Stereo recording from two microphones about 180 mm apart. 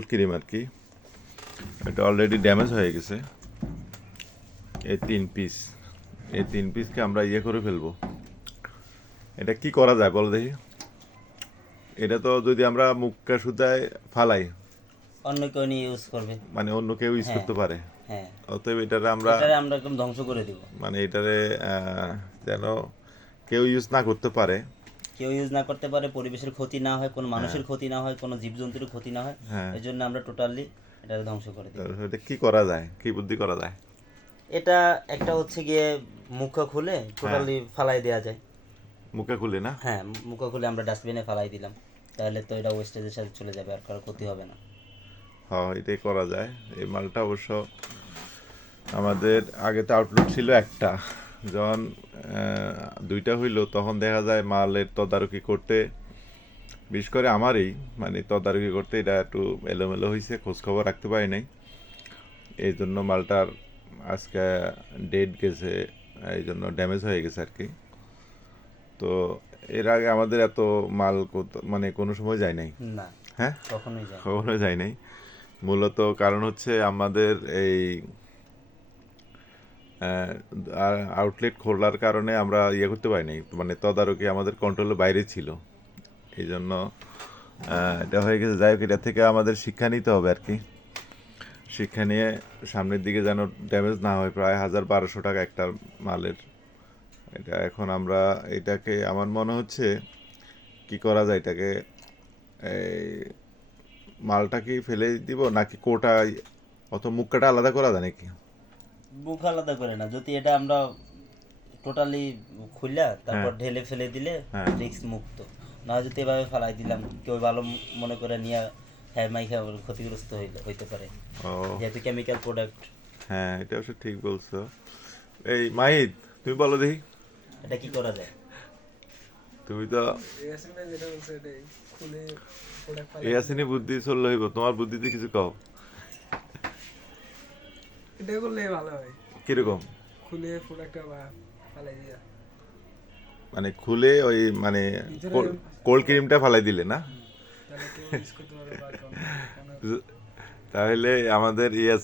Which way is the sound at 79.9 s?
10° left (ahead or behind).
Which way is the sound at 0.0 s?
15° left (ahead or behind).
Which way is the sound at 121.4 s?
15° left (ahead or behind).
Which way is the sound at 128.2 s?
10° left (ahead or behind).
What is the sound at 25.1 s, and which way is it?
Speech, 35° left (ahead or behind).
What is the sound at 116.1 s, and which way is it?
A man's voice, 30° left (ahead or behind).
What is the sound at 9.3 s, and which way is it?
Speech, 15° left (ahead or behind).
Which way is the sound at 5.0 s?
10° left (ahead or behind).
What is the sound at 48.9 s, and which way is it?
Speech, 10° left (ahead or behind).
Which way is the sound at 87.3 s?
10° left (ahead or behind).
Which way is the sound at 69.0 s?
10° left (ahead or behind).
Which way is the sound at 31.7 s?
15° left (ahead or behind).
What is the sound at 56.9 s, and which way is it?
Speech, 10° left (ahead or behind).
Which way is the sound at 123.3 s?
10° left (ahead or behind).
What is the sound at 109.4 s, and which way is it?
A man's voice, 30° left (ahead or behind).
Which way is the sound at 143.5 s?
25° left (ahead or behind).